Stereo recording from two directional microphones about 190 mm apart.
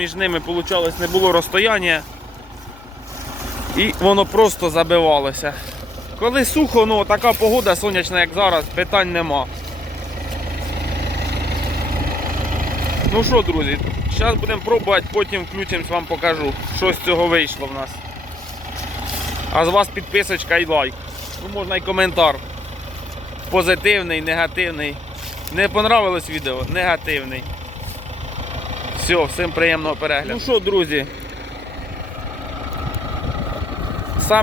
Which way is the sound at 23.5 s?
5° right (ahead or behind).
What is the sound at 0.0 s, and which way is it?
Speech, 5° right (ahead or behind).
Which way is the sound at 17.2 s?
5° right (ahead or behind).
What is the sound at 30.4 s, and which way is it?
Speech, 20° right (ahead or behind).